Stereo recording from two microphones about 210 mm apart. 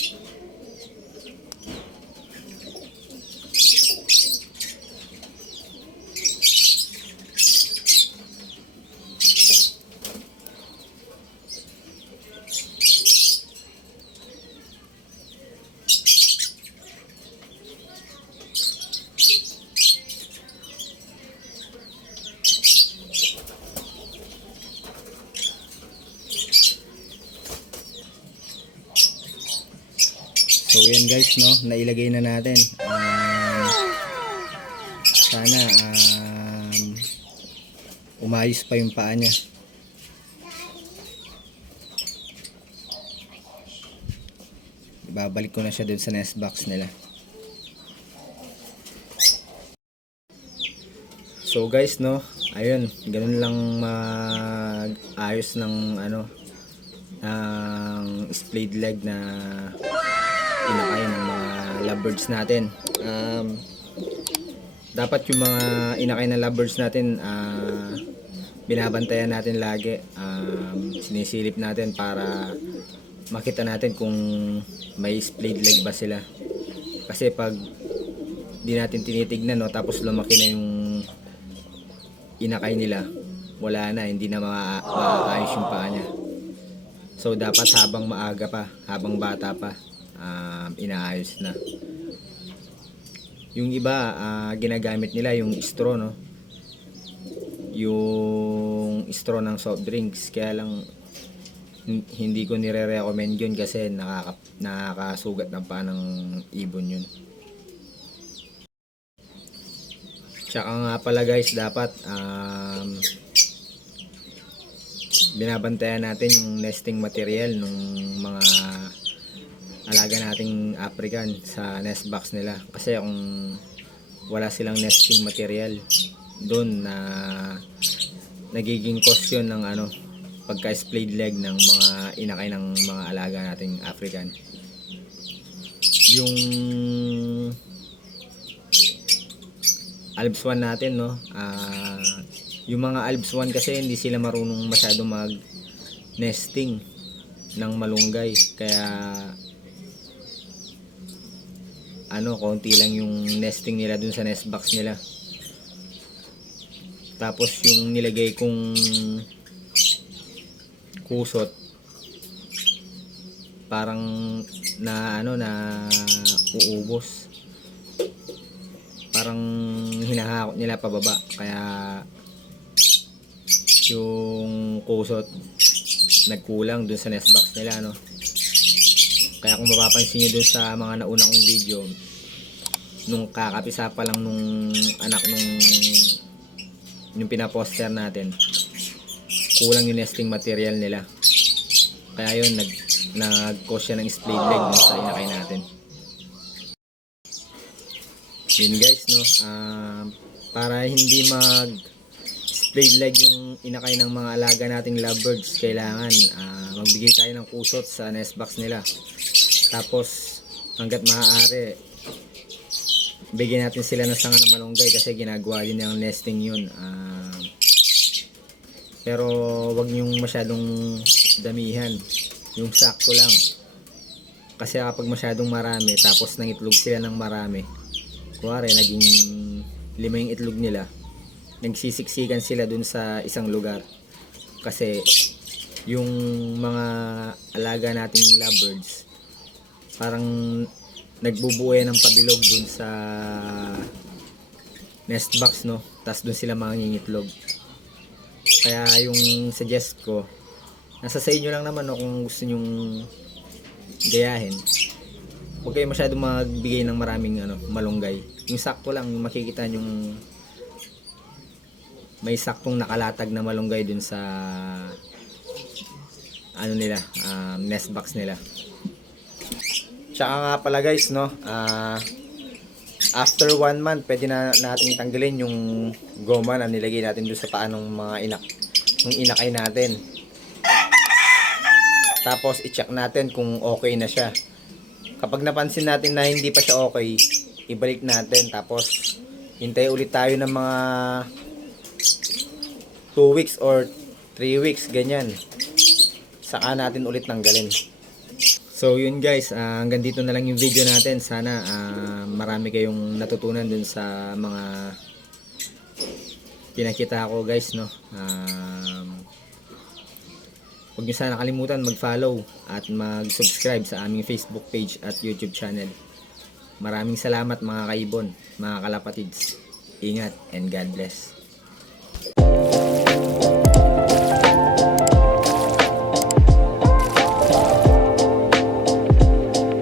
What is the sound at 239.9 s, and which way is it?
Speech, 10° left (ahead or behind).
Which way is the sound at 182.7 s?
5° left (ahead or behind).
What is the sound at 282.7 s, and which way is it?
Speech, 5° left (ahead or behind).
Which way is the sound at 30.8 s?
35° left (ahead or behind).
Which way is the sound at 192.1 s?
Centre (ahead or behind).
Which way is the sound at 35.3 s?
45° left (ahead or behind).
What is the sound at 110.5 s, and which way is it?
Speech, 5° left (ahead or behind).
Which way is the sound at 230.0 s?
10° left (ahead or behind).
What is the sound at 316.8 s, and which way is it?
Speech, 10° left (ahead or behind).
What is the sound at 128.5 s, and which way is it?
Speech, 5° left (ahead or behind).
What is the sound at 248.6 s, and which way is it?
Speech, 5° left (ahead or behind).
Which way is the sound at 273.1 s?
Centre (ahead or behind).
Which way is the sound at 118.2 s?
Centre (ahead or behind).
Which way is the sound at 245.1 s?
10° left (ahead or behind).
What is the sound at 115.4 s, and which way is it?
Speech, 5° left (ahead or behind).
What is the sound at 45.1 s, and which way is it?
Speech, 45° left (ahead or behind).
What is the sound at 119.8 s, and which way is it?
Speech, centre (ahead or behind).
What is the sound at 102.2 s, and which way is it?
Speech, 5° left (ahead or behind).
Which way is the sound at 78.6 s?
10° left (ahead or behind).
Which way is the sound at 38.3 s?
45° left (ahead or behind).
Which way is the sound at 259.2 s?
10° left (ahead or behind).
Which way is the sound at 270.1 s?
5° left (ahead or behind).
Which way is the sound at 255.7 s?
10° left (ahead or behind).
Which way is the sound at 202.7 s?
5° left (ahead or behind).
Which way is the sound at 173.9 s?
5° left (ahead or behind).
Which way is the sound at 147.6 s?
5° left (ahead or behind).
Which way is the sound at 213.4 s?
5° left (ahead or behind).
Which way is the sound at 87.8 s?
5° left (ahead or behind).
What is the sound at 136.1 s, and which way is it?
Speech, 5° left (ahead or behind).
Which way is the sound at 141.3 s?
5° left (ahead or behind).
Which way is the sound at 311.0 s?
10° left (ahead or behind).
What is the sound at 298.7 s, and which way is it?
Speech, 5° left (ahead or behind).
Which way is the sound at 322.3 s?
Centre (ahead or behind).